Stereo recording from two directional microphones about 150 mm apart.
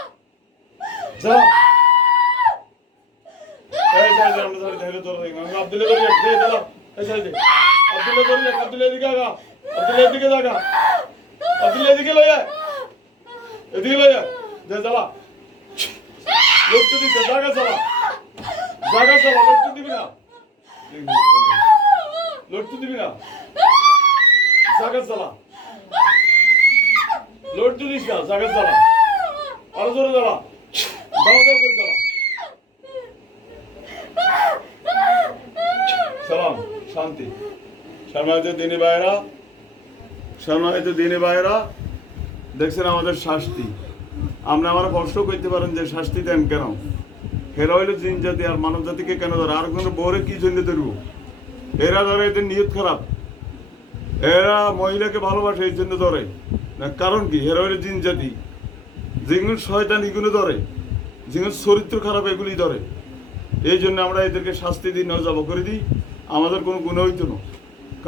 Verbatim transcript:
अब्दुल्ला अब्दुल्ला दिखागा अब्दुल्ला दिखे जागा अब्दुल्ला दिखे लो यार दिखे लो यार दे चला लोग तो दिखे जागा चला जागा चला लोग तो दिखे ना लोग तो दिखे ना जागा चला लोग तो दिखे ना जागा चला और जोर चला दाव दाव कर चला सलाम शांति সম্মানিত দিনী ভাইরা সম্মানিত দিনী ভাইরা দেখছেন আমাদের শাস্তি আমরা আমার প্রশ্ন করতে পারেন যে শাস্তি দেন কেন হেরা হইল জিন জাতি আর মানব জাতিকে কেন ধরে আর কোনো বউরে কি জন্য ধরব এরা ধরে এদের নিয়ত খারাপ এরা মহিলাকে ভালোবাসে এই জন্য ধরে না কারণ কি হেরা হইল জিন জাতি যেগুলো শয়তান এগুলো ধরে যেগুলো চরিত্র খারাপ এগুলি ধরে এই জন্য আমরা এদেরকে শাস্তি দিই নজব করে দিই আমাদের কোনো গুণ হইতো না।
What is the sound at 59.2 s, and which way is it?
A man's voice, 20° left (ahead or behind).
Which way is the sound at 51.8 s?
25° left (ahead or behind).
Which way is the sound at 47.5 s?
20° left (ahead or behind).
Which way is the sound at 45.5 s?
20° left (ahead or behind).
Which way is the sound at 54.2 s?
20° left (ahead or behind).